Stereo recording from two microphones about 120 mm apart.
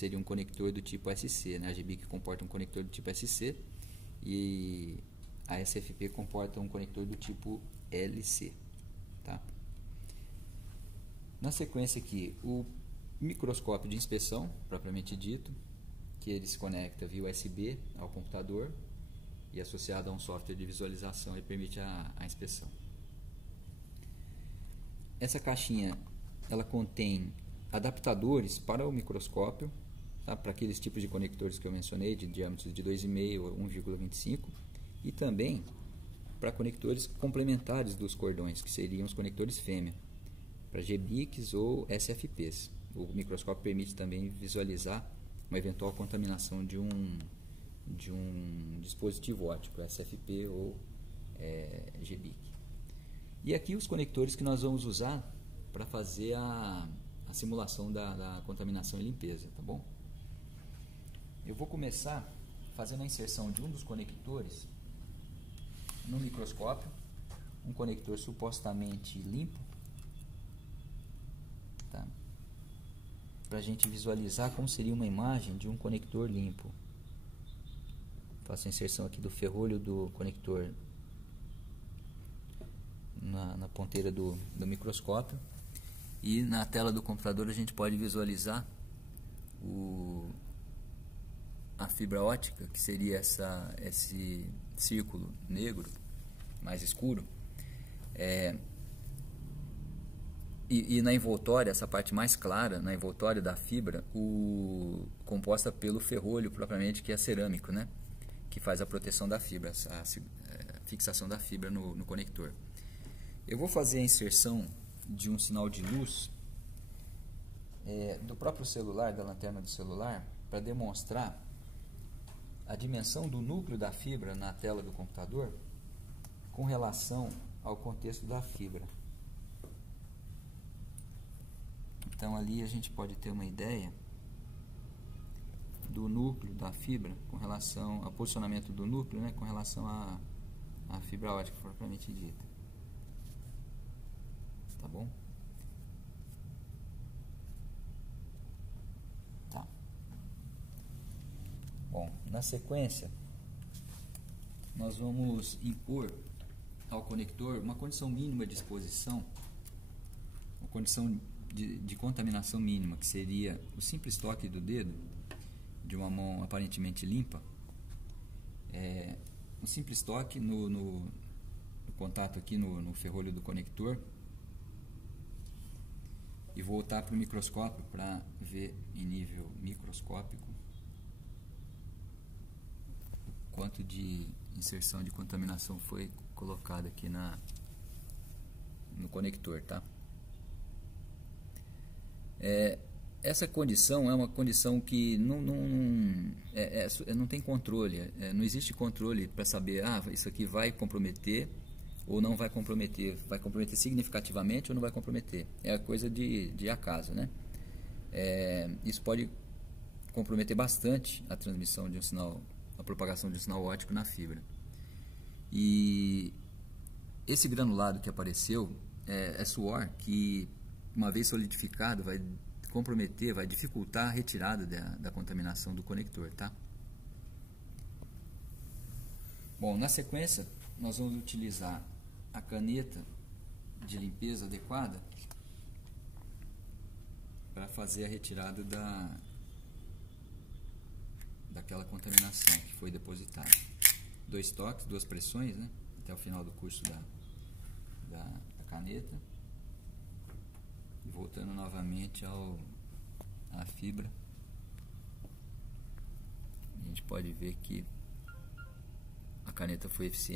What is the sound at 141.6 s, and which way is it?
Speech, 10° right (ahead or behind).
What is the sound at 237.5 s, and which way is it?
Speech, 70° right (ahead or behind).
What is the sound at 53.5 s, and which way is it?
Speech, 70° right (ahead or behind).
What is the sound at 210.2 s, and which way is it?
Speech, 25° right (ahead or behind).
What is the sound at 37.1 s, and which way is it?
Speech, 60° right (ahead or behind).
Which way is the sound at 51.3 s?
75° right (ahead or behind).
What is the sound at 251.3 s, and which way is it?
Speech, 80° right.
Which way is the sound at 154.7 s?
90° right.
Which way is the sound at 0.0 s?
60° right (ahead or behind).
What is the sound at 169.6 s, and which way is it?
Speech, 50° right (ahead or behind).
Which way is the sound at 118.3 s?
40° right (ahead or behind).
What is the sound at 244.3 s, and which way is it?
A man's voice, 85° right.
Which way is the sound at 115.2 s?
55° right (ahead or behind).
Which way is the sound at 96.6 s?
10° right (ahead or behind).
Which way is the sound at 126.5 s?
50° right (ahead or behind).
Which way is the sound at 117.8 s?
45° right (ahead or behind).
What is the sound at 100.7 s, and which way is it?
Speech, 15° right (ahead or behind).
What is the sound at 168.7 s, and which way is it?
Speech, 60° right (ahead or behind).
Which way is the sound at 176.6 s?
90° right.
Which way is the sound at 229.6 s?
65° right (ahead or behind).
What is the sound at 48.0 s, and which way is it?
Speech, 60° right (ahead or behind).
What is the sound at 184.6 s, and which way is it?
Speech, 25° right (ahead or behind).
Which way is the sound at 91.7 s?
25° right (ahead or behind).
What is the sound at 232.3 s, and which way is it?
A man's voice, 80° right.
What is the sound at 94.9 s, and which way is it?
Speech, 20° right (ahead or behind).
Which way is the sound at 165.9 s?
90° right.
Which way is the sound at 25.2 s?
65° right (ahead or behind).